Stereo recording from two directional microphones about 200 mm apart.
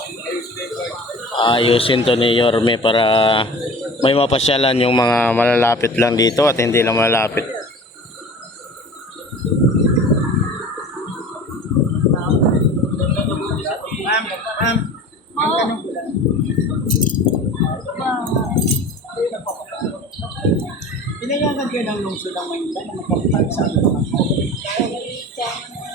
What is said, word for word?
Ayusin to ni Yorme para may mapasyalan yung mga malalapit lang dito at hindi lang malalapit. Ma'am, ma'am. Pinayagan ka ng lungsod ng Maynila na magpapatag sa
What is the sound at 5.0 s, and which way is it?
Speech, 10° left (ahead or behind).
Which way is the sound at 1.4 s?
25° left (ahead or behind).